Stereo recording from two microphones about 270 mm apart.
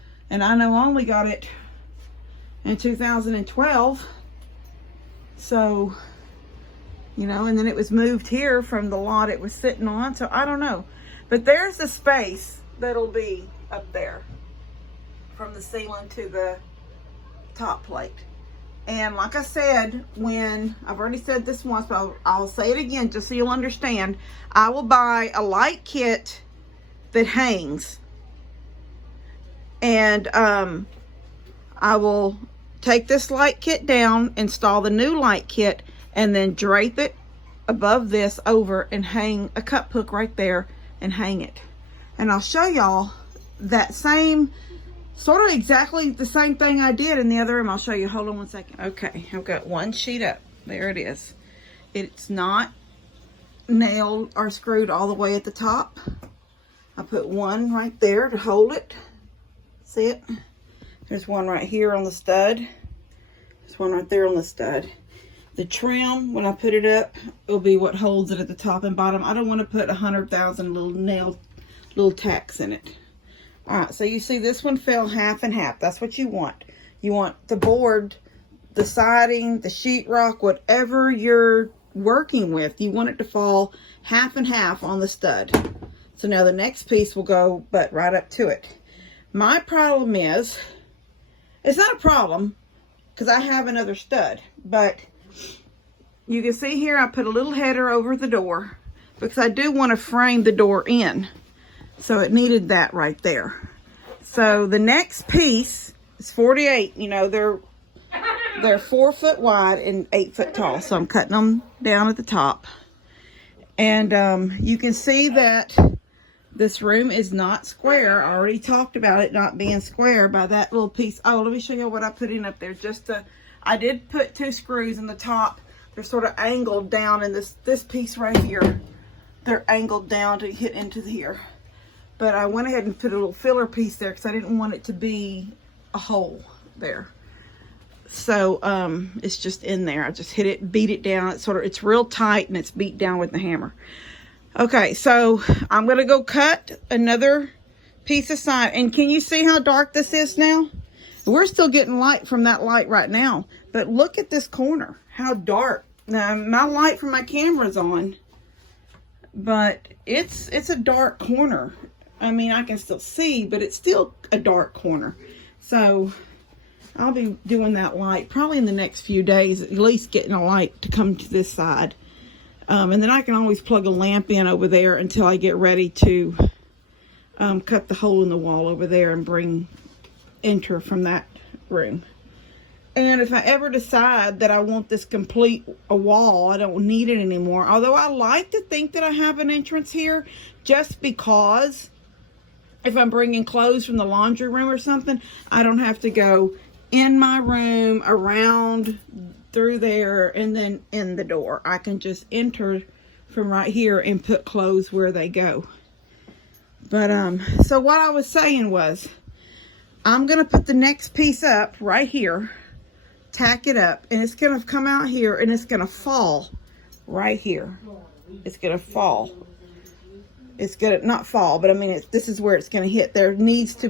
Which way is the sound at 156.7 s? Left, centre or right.
Centre.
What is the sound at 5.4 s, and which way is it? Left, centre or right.
Speech, left.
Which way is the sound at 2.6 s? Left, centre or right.
Left.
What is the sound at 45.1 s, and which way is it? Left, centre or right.
A woman's voice, centre.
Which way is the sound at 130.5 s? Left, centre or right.
Centre.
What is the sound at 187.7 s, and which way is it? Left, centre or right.
Speech, left.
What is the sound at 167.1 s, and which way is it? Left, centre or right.
Speech, left.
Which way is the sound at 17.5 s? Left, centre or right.
Centre.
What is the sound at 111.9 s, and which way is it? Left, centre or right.
A woman's voice, centre.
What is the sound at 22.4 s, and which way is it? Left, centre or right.
Speech, centre.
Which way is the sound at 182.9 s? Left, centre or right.
Left.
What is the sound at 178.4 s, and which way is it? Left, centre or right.
A man's voice, right.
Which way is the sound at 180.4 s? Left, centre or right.
Left.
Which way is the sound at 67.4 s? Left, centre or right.
Left.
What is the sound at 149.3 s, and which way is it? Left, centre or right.
Speech, centre.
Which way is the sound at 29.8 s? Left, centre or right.
Centre.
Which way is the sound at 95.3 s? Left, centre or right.
Left.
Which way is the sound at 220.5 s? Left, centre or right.
Centre.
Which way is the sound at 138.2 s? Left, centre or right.
Centre.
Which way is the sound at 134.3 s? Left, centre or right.
Centre.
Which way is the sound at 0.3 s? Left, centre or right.
Left.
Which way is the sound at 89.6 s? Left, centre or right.
Centre.